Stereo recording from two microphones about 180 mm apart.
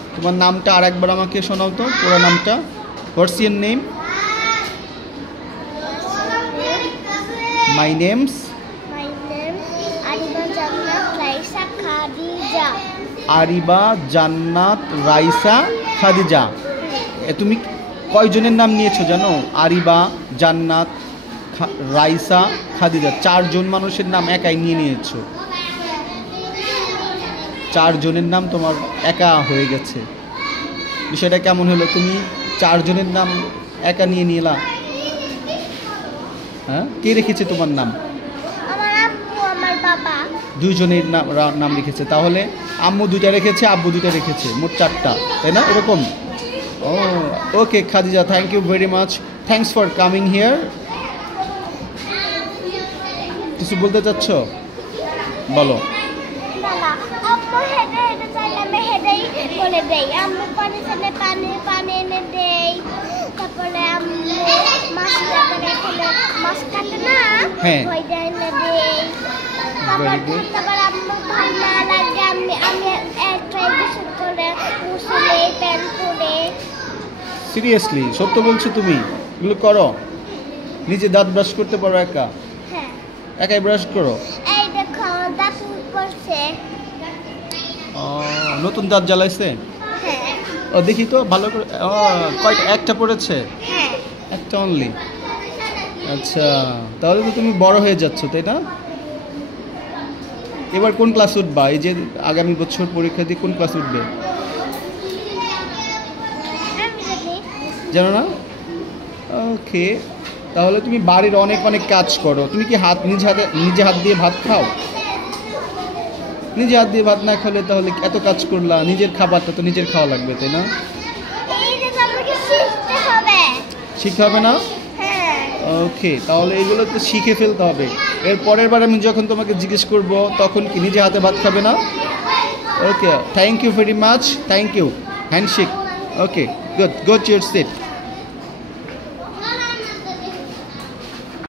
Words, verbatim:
তোমার নামটা আরেকবার আমাকে শোনাও তো, পুরো নামটা। What's your name? My name's my name আরিবা জান্নাত রাইসা খাদিজা। আরিবা জান্নাত রাইসা খাদিজা। তুমি কয়জনের নাম নিয়েছো জানো? আরিবা, জান্নাত, রাইসা, খাদিজা, চারজন মানুষের নাম একাই নিয়ে নিয়েছো। চারজনের নাম তোমার একা হয়ে গেছে। বিষয়টা কেমন হলো? তুমি চারজনের নাম একা নিয়ে নিলা। হ্যাঁ, কে রেখেছে তোমার নাম? আমার আম্মু, আমার বাবা। দুইজনের নাম নাম রেখেছে। তাহলে আম্মু দুইটা রেখেছে, আব্বু দুইটা রেখেছে, মোট চারটা, তাই না? এরকম। ও ওকে Khadija, thank you very much, thanks for coming here. কিছু বলতে চাচ্ছ? বলো। হ্যাঁ, সিরিয়াসলি সত্য বলছো তুমি? এগুলো করো? নিজে দাঁত ব্রাশ করতে পারো একা? হ্যাঁ, একাই ব্রাশ করো। এই দেখো দাঁত পড়ছে। ও, নতুন দাঁত জ্বালাইছে? হ্যাঁ। ও দেখি তো ভালো করে। ও, কয়টা? একটা পড়েছে? হ্যাঁ, একটা অনলি। আচ্ছা, তাহলে তো তুমি বড় হয়ে যাচ্ছ, তাই না? এবার কোন ক্লাস উঠবা? এই যে আগামী বছর পরীক্ষা দিয়ে কোন ক্লাস উঠবে জানো না? ওকে, তাহলে তুমি বাড়ির অনেক অনেক কাজ করো। তুমি কি হাত নিজ হাতে নিজে হাত দিয়ে ভাত খাও? নিজে হাত দিয়ে ভাত না খেলে তাহলে এত কাজ করলা, নিজের খাবারটা তো নিজের খাওয়া লাগবে, তাই না? শিখতে হবে না? ওকে, তাহলে এগুলো তো শিখে ফেলতে হবে। এর পরের বার আমি যখন তোমাকে জিজ্ঞেস করব তখন কি নিজে হাতে ভাত খাবে না? ওকে, thank you very much, thank you, handshake. Okay, good, go to your seat.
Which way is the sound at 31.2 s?
40° left (ahead or behind).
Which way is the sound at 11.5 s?
20° left (ahead or behind).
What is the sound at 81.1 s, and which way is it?
A man's voice, 40° left (ahead or behind).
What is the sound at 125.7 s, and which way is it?
Speech, 50° left (ahead or behind).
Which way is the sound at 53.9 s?
45° left (ahead or behind).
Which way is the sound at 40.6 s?
40° left (ahead or behind).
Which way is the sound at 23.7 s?
40° left (ahead or behind).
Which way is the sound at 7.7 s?
40° left (ahead or behind).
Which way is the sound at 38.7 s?
15° left (ahead or behind).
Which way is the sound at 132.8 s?
45° left (ahead or behind).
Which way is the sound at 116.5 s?
45° left (ahead or behind).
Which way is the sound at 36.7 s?
45° left (ahead or behind).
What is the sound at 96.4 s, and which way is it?
A man's voice, 45° left (ahead or behind).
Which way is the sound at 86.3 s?
15° left (ahead or behind).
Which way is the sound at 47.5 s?
40° left (ahead or behind).